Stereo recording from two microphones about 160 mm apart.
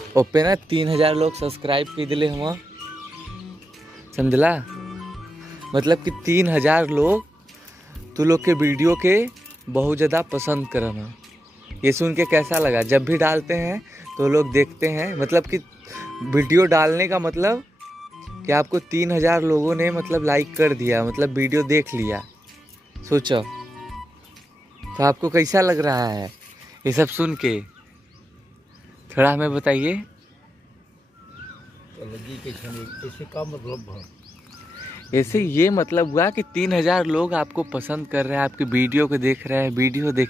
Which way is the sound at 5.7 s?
25° right (ahead or behind).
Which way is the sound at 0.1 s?
25° right (ahead or behind).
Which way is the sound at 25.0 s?
20° right (ahead or behind).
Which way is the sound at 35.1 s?
15° left (ahead or behind).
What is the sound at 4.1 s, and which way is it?
Speech, 10° right (ahead or behind).